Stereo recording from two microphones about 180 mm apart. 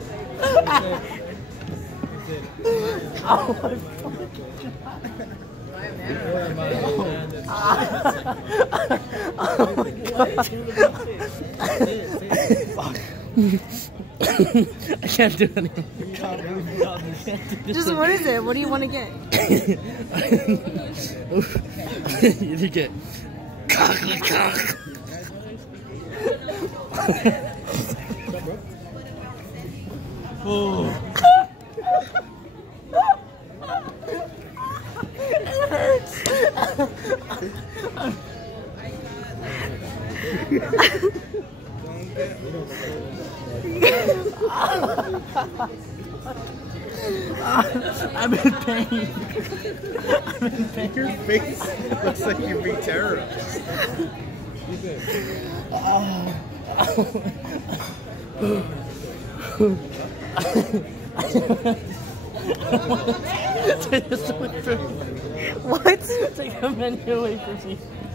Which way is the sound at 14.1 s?
60° right (ahead or behind).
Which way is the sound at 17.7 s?
20° right (ahead or behind).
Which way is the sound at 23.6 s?
60° right (ahead or behind).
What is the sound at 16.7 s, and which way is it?
Music, 40° right (ahead or behind).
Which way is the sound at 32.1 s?
60° left (ahead or behind).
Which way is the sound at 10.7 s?
Centre (ahead or behind).